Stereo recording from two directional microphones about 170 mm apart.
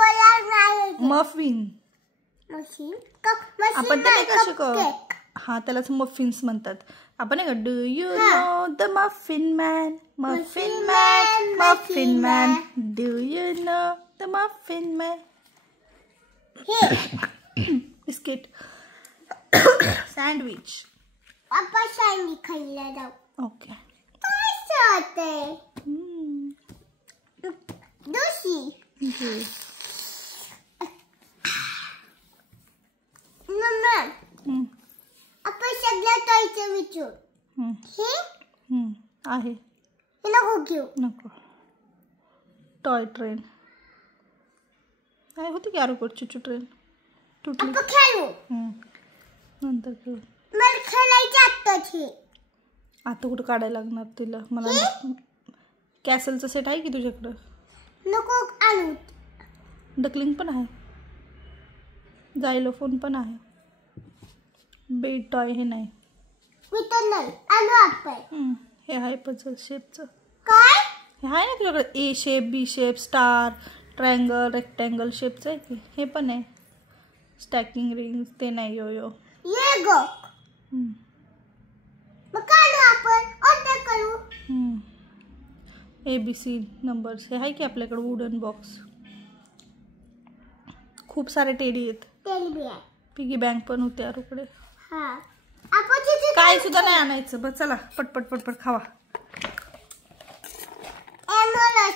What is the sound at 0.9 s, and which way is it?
A woman's voice, 25° right (ahead or behind).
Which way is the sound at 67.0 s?
20° right (ahead or behind).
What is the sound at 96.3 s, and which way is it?
A woman's voice, 25° right (ahead or behind).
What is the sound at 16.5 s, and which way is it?
A woman's voice, 20° right (ahead or behind).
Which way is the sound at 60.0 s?
30° right (ahead or behind).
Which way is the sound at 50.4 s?
15° right (ahead or behind).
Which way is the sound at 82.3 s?
20° right (ahead or behind).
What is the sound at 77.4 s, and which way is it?
A woman's voice, 30° right (ahead or behind).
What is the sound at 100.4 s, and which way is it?
Cutlery, 70° left (ahead or behind).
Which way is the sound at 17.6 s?
25° right (ahead or behind).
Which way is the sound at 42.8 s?
25° right (ahead or behind).